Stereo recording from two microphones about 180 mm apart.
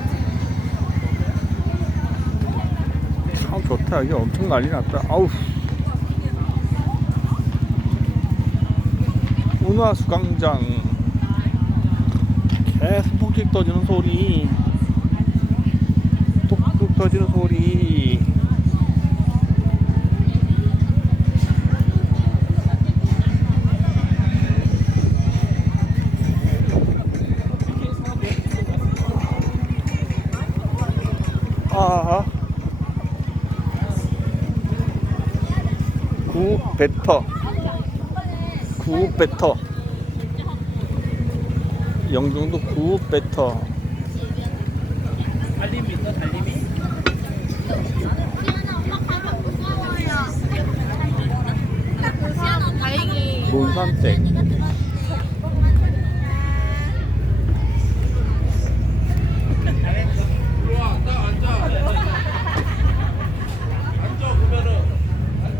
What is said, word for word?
참 좋다. 여기 엄청 난리 났다. 아우. 운화수광장. 계속 푹푹 떠지는 소리. 뚝뚝 떠지는 소리. 아, 구 베터, 구 베터, 영종도 구 베터. 달림이 있어, 달림이? 논산댁.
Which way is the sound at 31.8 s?
10° left (ahead or behind).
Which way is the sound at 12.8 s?
20° left (ahead or behind).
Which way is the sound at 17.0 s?
5° left (ahead or behind).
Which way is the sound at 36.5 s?
10° left (ahead or behind).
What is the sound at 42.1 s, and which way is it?
Speech, 20° left (ahead or behind).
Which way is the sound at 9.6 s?
20° left (ahead or behind).